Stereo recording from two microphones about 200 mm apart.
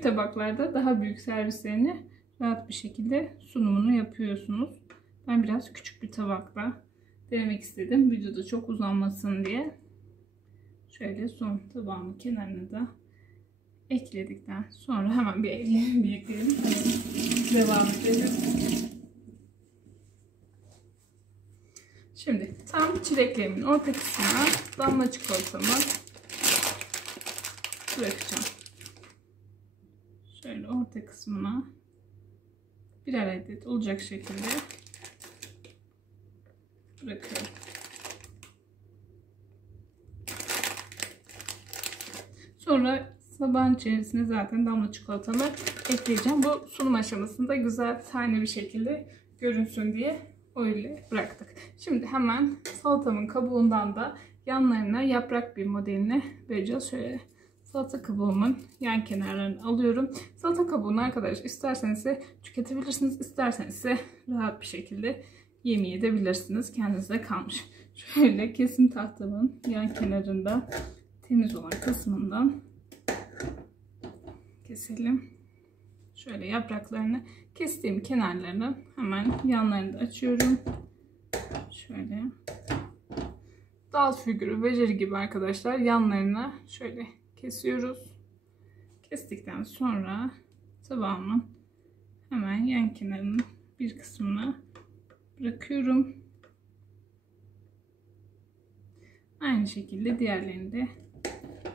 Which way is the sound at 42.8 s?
10° right (ahead or behind).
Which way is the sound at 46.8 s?
5° right (ahead or behind).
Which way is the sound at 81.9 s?
15° left (ahead or behind).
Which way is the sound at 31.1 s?
5° right (ahead or behind).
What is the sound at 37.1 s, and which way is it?
Speech, 5° right (ahead or behind).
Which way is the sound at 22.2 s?
20° right (ahead or behind).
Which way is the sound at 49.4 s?
25° right (ahead or behind).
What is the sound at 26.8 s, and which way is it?
Crumpling, centre (ahead or behind).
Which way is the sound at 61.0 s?
5° right (ahead or behind).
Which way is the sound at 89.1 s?
Centre (ahead or behind).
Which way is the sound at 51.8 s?
5° right (ahead or behind).